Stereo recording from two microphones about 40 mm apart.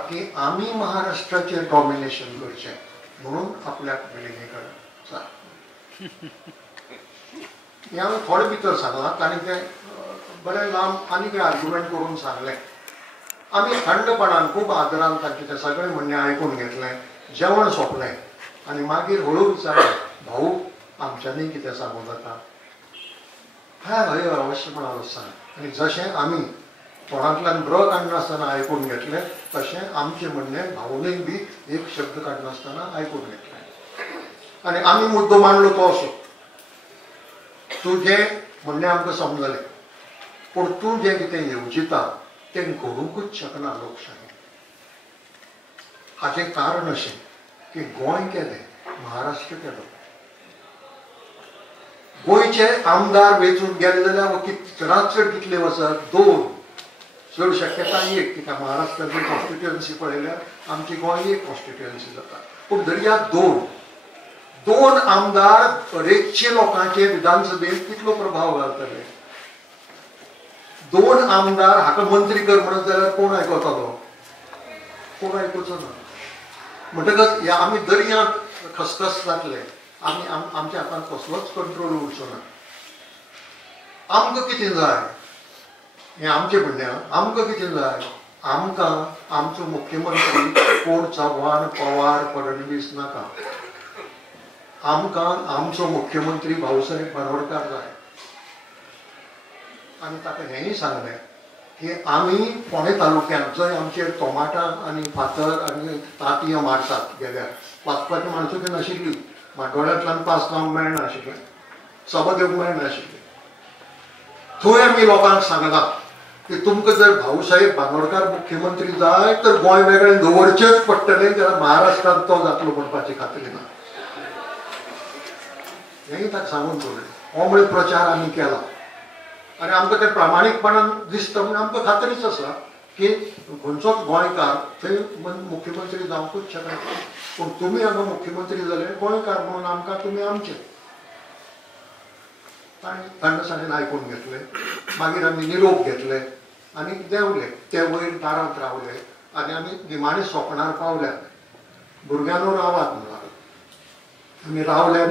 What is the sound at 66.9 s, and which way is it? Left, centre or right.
Speech, centre.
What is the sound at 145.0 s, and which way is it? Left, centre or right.
Speech, centre.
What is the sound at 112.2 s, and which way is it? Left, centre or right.
A man's voice, centre.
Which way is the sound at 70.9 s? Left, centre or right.
Centre.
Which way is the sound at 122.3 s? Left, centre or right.
Centre.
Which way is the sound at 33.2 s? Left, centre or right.
Centre.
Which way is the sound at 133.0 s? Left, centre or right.
Centre.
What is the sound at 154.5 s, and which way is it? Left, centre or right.
Speech, centre.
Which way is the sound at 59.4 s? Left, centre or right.
Centre.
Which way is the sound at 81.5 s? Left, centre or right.
Centre.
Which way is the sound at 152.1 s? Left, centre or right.
Centre.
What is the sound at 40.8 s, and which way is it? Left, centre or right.
Speech, centre.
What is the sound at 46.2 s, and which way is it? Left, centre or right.
A man's voice, centre.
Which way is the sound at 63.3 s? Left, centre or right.
Centre.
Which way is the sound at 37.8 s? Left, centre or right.
Centre.